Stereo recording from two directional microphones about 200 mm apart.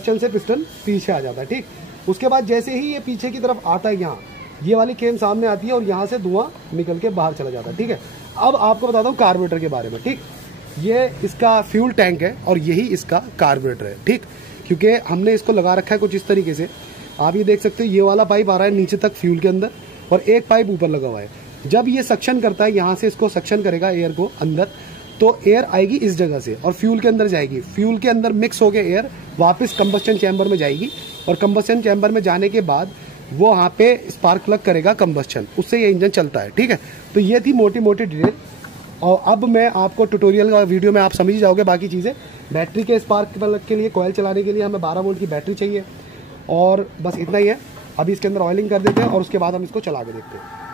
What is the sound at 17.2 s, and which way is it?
Speech, 45° right (ahead or behind).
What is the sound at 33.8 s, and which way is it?
Speech, 50° right (ahead or behind).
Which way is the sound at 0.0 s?
40° right (ahead or behind).